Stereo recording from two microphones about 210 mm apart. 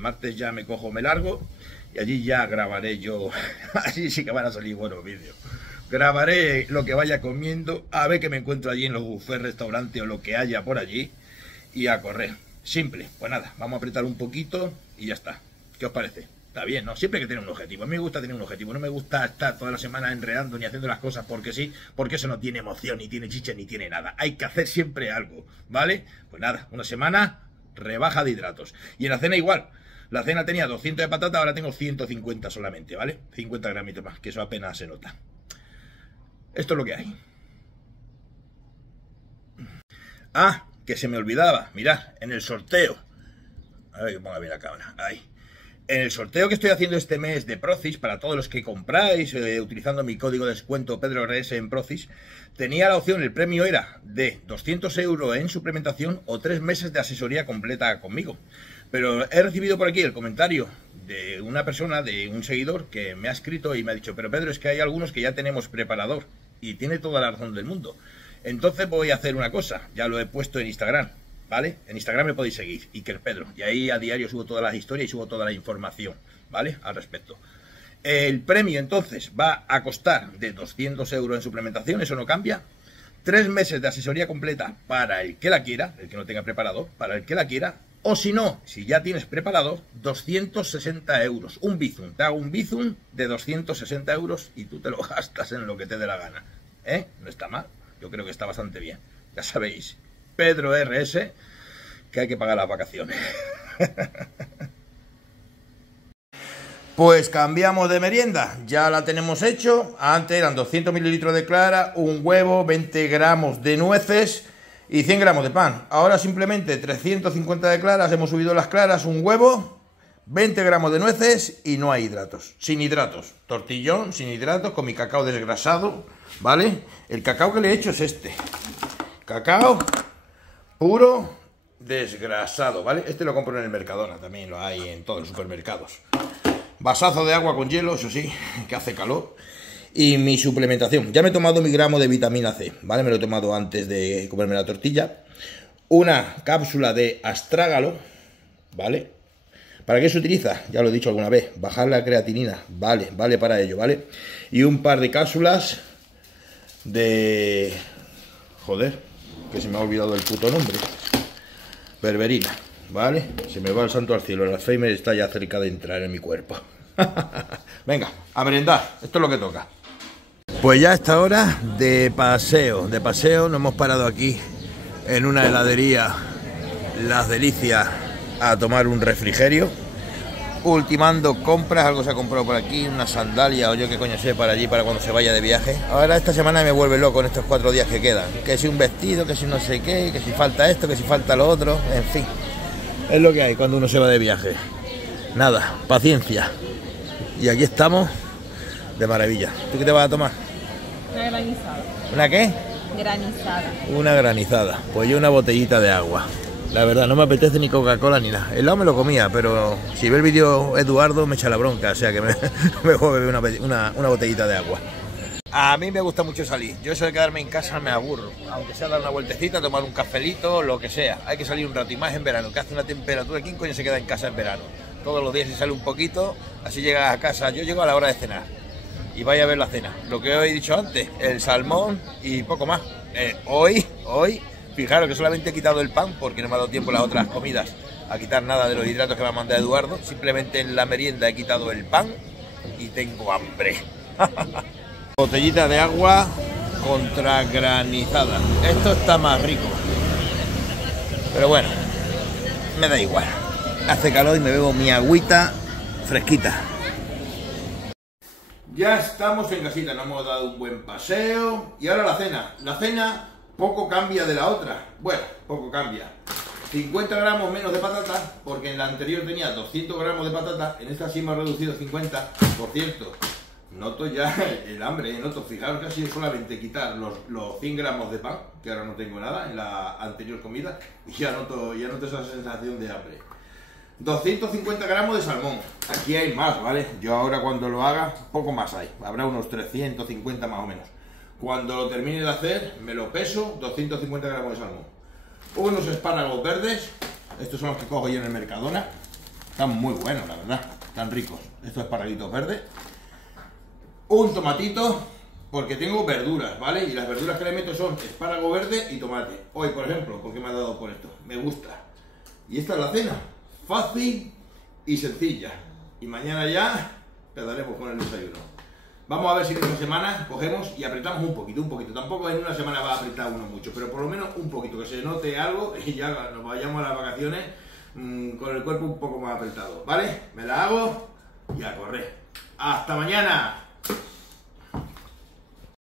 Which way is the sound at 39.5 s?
5° right (ahead or behind).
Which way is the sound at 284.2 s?
5° right (ahead or behind).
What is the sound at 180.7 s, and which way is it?
A man's voice, centre (ahead or behind).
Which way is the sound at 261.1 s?
5° right (ahead or behind).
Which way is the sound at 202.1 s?
10° right (ahead or behind).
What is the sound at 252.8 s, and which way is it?
A man's voice, centre (ahead or behind).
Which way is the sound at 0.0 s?
5° right (ahead or behind).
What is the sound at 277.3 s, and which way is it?
A man's voice, 5° right (ahead or behind).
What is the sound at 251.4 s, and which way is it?
Speech, 5° right (ahead or behind).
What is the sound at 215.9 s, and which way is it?
A man's voice, 5° right (ahead or behind).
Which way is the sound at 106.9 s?
Centre (ahead or behind).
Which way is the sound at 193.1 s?
35° right (ahead or behind).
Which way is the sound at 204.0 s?
20° right (ahead or behind).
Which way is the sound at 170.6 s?
15° right (ahead or behind).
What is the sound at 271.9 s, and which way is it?
A man's voice, 5° right (ahead or behind).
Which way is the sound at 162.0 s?
10° right (ahead or behind).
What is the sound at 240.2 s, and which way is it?
A man's voice, 5° right (ahead or behind).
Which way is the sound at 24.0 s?
5° right (ahead or behind).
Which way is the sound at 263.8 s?
5° right (ahead or behind).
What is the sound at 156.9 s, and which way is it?
Speech, 10° right (ahead or behind).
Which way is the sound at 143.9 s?
5° right (ahead or behind).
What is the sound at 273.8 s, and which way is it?
A man's voice, 5° right (ahead or behind).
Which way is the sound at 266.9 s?
5° right (ahead or behind).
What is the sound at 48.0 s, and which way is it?
Speech, centre (ahead or behind).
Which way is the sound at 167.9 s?
10° right (ahead or behind).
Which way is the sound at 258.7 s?
5° right (ahead or behind).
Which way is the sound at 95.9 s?
Centre (ahead or behind).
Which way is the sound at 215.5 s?
5° right (ahead or behind).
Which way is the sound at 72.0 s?
Centre (ahead or behind).